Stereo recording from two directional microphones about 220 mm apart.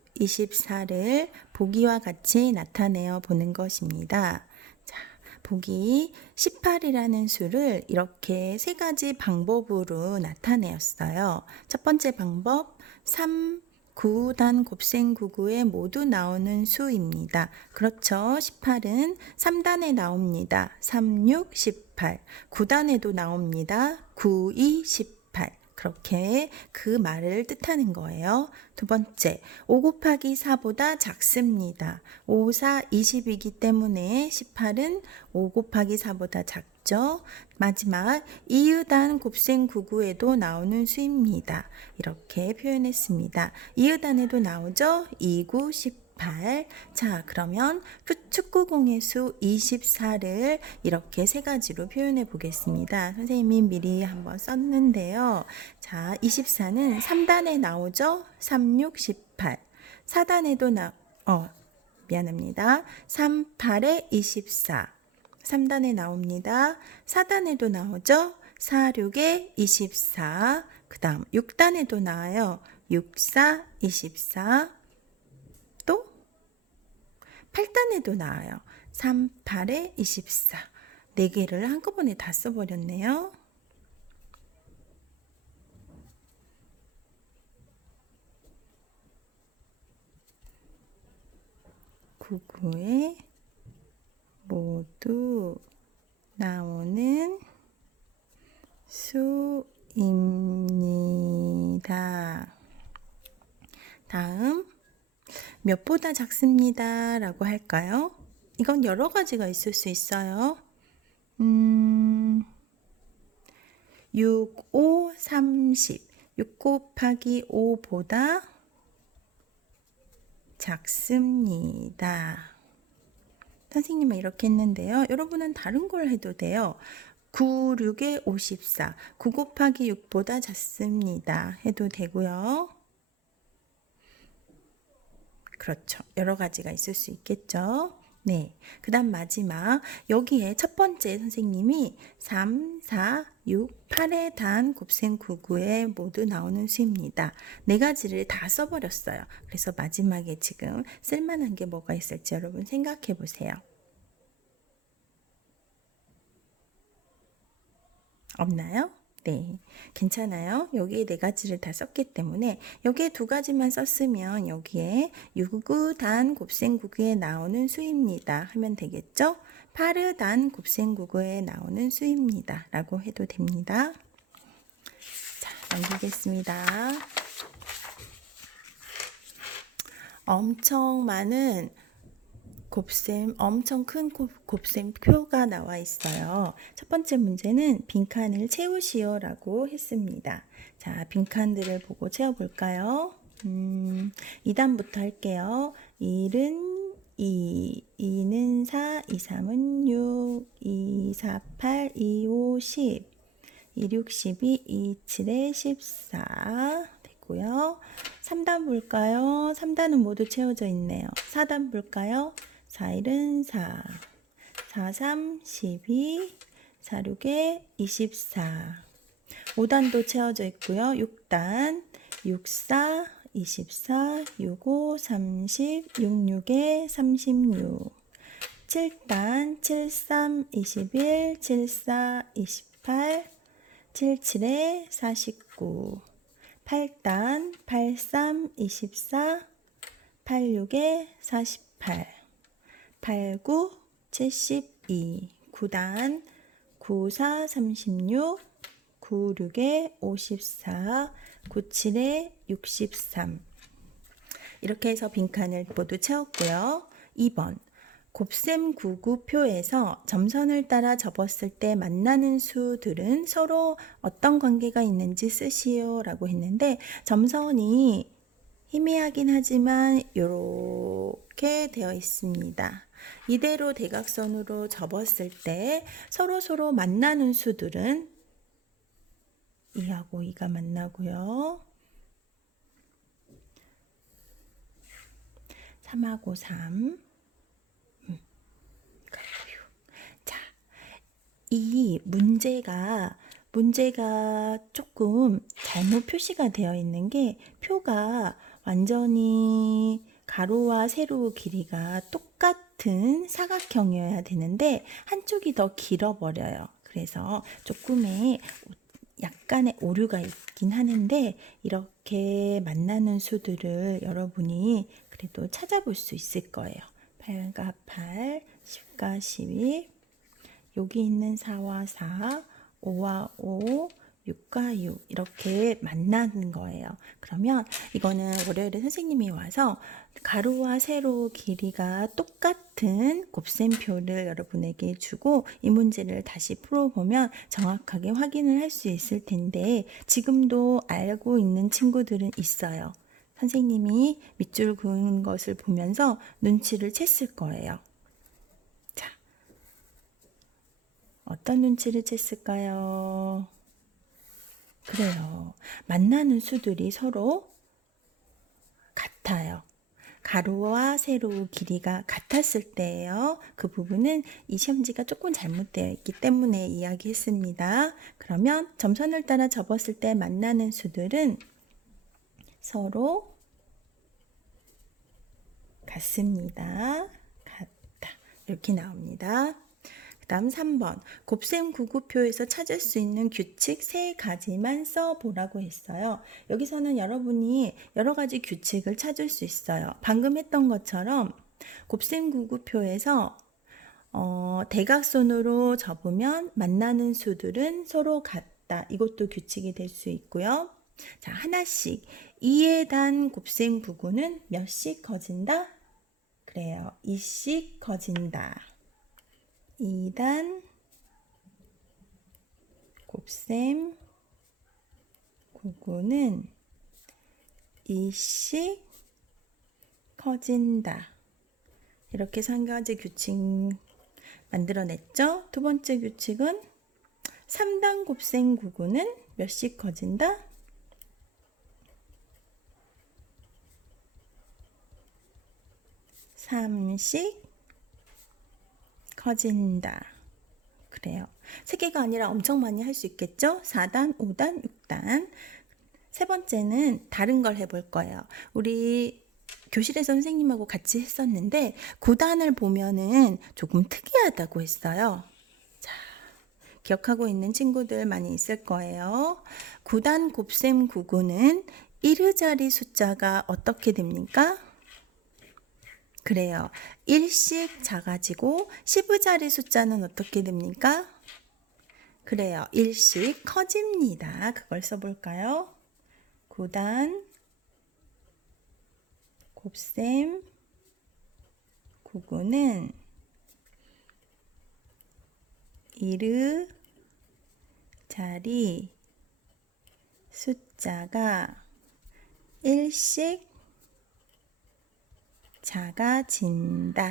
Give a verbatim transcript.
이십사를 보기와 같이 나타내어 보는 것입니다. 자, 보기 십팔이라는 수를 이렇게 세 가지 방법으로 나타내었어요. 첫 번째 방법, 삼, 구 단 곱셈 구구에 모두 나오는 수입니다. 그렇죠. 십팔은 삼 단에 나옵니다. 삼, 육, 십팔. 구 단에도 나옵니다. 구, 이, 십팔. 그렇게 그 말을 뜻하는 거예요. 두 번째, 오 곱하기 사보다 작습니다. 오, 사, 이십이기 때문에 십팔은 오 곱하기 사보다 작죠. 마지막, 이으단 곱셈 구구에도 나오는 수입니다. 이렇게 표현했습니다. 이으단에도 나오죠. 이, 구, 십팔. 자, 그러면 축구공의 수 이십사를 이렇게 세 가지로 표현해 보겠습니다. 선생님이 미리 한번 썼는데요. 자, 이십사는 삼 단에 나오죠. 삼, 육, 십팔. 사 단에도 나, 어, 미안합니다. 삼, 팔에 이십사. 삼 단에 나옵니다. 사 단에도 나오죠. 사, 육에 이십사. 그 다음 육 단에도 나와요. 육, 사, 이십사. 또 팔 단에도 나와요. 삼, 팔에 이십사. 네 개를 한꺼번에 다 써버렸네요. 구구에 모두 나오는 수입니다. 다음, 몇보다 작습니다 라고 할까요? 이건 여러 가지가 있을 수 있어요. 음, 육, 오, 삼십. 육 곱하기 오보다 작습니다. 선생님은 이렇게 했는데요. 여러분은 다른 걸 해도 돼요. 구, 육에 오십사. 구 곱하기 육보다 작습니다. 해도 되고요. 그렇죠. 여러 가지가 있을 수 있겠죠. 네. 그 다음 마지막, 여기에 첫 번째 선생님이 삼, 사, 육, 팔의 단 곱셈 구구에 모두 나오는 수입니다. 네 가지를 다 써버렸어요. 그래서 마지막에 지금 쓸만한 게 뭐가 있을지 여러분 생각해 보세요. 없나요? 네, 괜찮아요. 여기에 네 가지를 다 썼기 때문에 여기에 두 가지만 썼으면 여기에 육, 단 곱셈 구구에 나오는 수입니다 하면 되겠죠. 팔, 단 곱셈 구구에 나오는 수입니다 라고 해도 됩니다. 자, 넘기겠습니다. 엄청 많은 곱셈, 엄청 큰 곱셈 표가 나와 있어요. 첫 번째 문제는 빈칸을 채우시오 라고 했습니다. 자, 빈칸들을 보고 채워볼까요? 음, 이 단부터 할게요. 일은 이, 이는 사, 이, 삼은 육, 이, 사, 팔, 이, 오, 십, 이, 육, 십이, 이, 칠에 십사 됐고요. 삼 단 볼까요? 삼 단은 모두 채워져 있네요. 사 단 볼까요? 사, 일은 사, 사, 삼, 십이, 사, 육에 이십사. 오 단도 채워져 있고요. 육 단, 육, 사, 이십사, 육, 오, 삼십, 육, 육에 삼십육. 칠 단, 칠, 삼, 이십일, 칠, 사, 이십팔, 칠, 칠에 사십구. 팔 단, 팔, 삼, 이십사, 팔, 육에 사십팔. 팔, 구, 칠십이. 구 단, 구, 사, 삼십육, 구, 육에 오십사, 구, 칠에 육십삼. 이렇게 해서 빈칸을 모두 채웠고요. 이 번, 곱셈 구구표에서 점선을 따라 접었을 때 만나는 수들은 서로 어떤 관계가 있는지 쓰시오 라고 했는데 점선이 희미하긴 하지만 이렇게 되어 있습니다. 이대로 대각선으로 접었을 때 서로 서로 만나는 수들은 이하고 이가 만나고요. 삼하고 삼. 음, 자, 이 문제가 문제가 조금 잘못 표시가 되어 있는 게 표가 완전히 가로와 세로 길이가 똑같은 사각형이어야 되는데 한쪽이 더 길어 버려요. 그래서 조금의 약간의 오류가 있긴 하는데 이렇게 만나는 수들을 여러분이 그래도 찾아볼 수 있을 거예요. 팔과 팔, 십과 십일, 여기 있는 사와 사, 오와 오, 육과 육 이렇게 만나는 거예요. 그러면 이거는 월요일에 선생님이 와서 가로와 세로 길이가 똑같은 곱셈표를 여러분에게 주고 이 문제를 다시 풀어보면 정확하게 확인을 할 수 있을 텐데 지금도 알고 있는 친구들은 있어요. 선생님이 밑줄 그은 것을 보면서 눈치를 챘을 거예요. 자, 어떤 눈치를 챘을까요? 그래요. 만나는 수들이 서로 같아요. 가로와 세로 길이가 같았을 때예요. 그 부분은 이 시험지가 조금 잘못되어 있기 때문에 이야기했습니다. 그러면 점선을 따라 접었을 때 만나는 수들은 서로 같습니다. 같다. 이렇게 나옵니다. 그 다음 삼 번 곱셈 구구표에서 찾을 수 있는 규칙 세 가지만 써보라고 했어요. 여기서는 여러분이 여러 가지 규칙을 찾을 수 있어요. 방금 했던 것처럼 곱셈 구구표에서 어, 대각선으로 접으면 만나는 수들은 서로 같다. 이것도 규칙이 될 수 있고요. 자, 하나씩 이에 단 곱셈 구구는 몇씩 커진다? 그래요. 이씩 커진다. 이 단 곱셈 구구는 이씩 커진다. 이렇게 한 가지 규칙 만들어냈죠. 두 번째 규칙은 삼 단 곱셈 구구는 몇씩 커진다? 삼씩 커진다. 그래요. 세 개가 아니라 엄청 많이 할 수 있겠죠? 사 단, 오 단, 육 단. 세 번째는 다른 걸 해볼 거예요. 우리 교실에서 선생님하고 같이 했었는데 구 단을 보면은 조금 특이하다고 했어요. 자, 기억하고 있는 친구들 많이 있을 거예요. 구 단 곱셈 구구는 일자리 숫자가 어떻게 됩니까? 그래요. 일씩 작아지고 십자리 숫자는 어떻게 됩니까? 그래요. 일씩 커집니다. 그걸 써볼까요? 구 단 곱셈 구구는 이르 자리 숫자가 일씩 작아진다.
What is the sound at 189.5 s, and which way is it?
Speech, 35° right (ahead or behind).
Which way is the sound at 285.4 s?
35° right (ahead or behind).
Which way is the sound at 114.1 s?
40° right (ahead or behind).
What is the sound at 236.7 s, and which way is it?
Speech, 35° right (ahead or behind).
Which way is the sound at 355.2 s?
35° right (ahead or behind).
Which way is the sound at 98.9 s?
40° right (ahead or behind).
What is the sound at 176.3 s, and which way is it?
Speech, 50° right (ahead or behind).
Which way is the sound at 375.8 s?
30° right (ahead or behind).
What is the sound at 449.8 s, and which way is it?
A woman's voice, 40° right (ahead or behind).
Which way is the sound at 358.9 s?
35° right (ahead or behind).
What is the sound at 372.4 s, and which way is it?
Speech, 30° right (ahead or behind).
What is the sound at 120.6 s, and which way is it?
A woman's voice, 40° right (ahead or behind).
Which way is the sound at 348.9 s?
35° right (ahead or behind).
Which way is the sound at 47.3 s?
45° right (ahead or behind).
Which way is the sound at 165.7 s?
40° right (ahead or behind).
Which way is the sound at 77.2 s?
45° right (ahead or behind).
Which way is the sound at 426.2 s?
35° right (ahead or behind).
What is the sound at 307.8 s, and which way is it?
Speech, 30° right (ahead or behind).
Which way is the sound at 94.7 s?
40° right (ahead or behind).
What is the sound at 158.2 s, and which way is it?
Speech, 40° right (ahead or behind).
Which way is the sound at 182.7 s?
45° right (ahead or behind).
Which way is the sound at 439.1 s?
35° right (ahead or behind).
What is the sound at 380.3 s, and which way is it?
A woman's voice, 40° right (ahead or behind).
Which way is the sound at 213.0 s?
30° right (ahead or behind).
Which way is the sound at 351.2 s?
35° right (ahead or behind).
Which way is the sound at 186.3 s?
35° right (ahead or behind).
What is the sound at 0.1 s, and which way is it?
Speech, 45° right (ahead or behind).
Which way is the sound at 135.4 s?
40° right (ahead or behind).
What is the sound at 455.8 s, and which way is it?
Whispering, 45° right (ahead or behind).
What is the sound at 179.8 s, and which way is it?
Speech, 50° right (ahead or behind).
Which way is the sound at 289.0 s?
35° right (ahead or behind).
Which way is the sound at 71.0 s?
45° right (ahead or behind).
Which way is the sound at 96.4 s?
45° right (ahead or behind).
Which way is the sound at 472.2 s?
45° right (ahead or behind).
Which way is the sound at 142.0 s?
40° right (ahead or behind).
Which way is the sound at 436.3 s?
35° right (ahead or behind).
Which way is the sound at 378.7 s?
45° right (ahead or behind).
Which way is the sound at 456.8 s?
45° right (ahead or behind).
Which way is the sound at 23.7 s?
45° right (ahead or behind).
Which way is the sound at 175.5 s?
45° right (ahead or behind).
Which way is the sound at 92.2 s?
45° right (ahead or behind).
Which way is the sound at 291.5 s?
35° right (ahead or behind).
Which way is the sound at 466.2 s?
40° right (ahead or behind).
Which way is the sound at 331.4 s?
35° right (ahead or behind).